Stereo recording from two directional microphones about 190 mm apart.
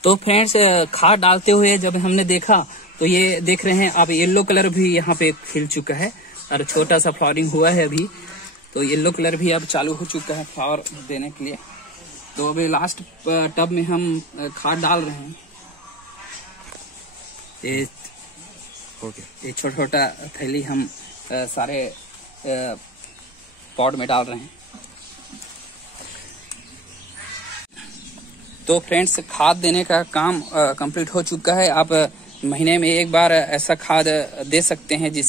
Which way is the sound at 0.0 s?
30° left (ahead or behind).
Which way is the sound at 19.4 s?
50° left (ahead or behind).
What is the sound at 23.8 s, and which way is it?
A man's voice, 30° left (ahead or behind).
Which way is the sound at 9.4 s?
30° left (ahead or behind).